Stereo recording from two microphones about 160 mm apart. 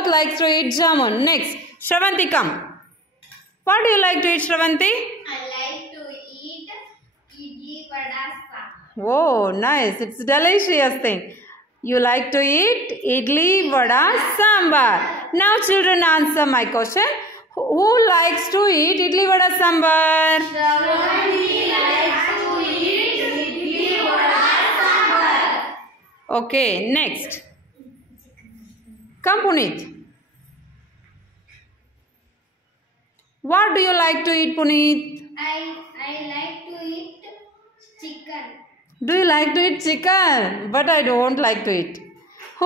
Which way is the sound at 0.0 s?
25° left (ahead or behind).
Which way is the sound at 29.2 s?
15° left (ahead or behind).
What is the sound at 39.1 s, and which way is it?
A woman's voice, 15° left (ahead or behind).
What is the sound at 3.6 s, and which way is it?
A woman's voice, 15° left (ahead or behind).